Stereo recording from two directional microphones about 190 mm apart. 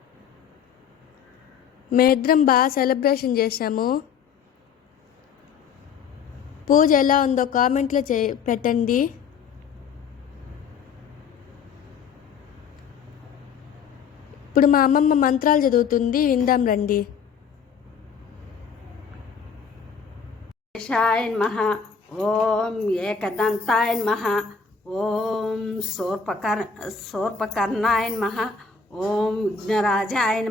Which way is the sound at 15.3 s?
45° left (ahead or behind).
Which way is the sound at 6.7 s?
45° left (ahead or behind).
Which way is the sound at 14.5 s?
45° left (ahead or behind).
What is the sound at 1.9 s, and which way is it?
A woman's voice, 50° left (ahead or behind).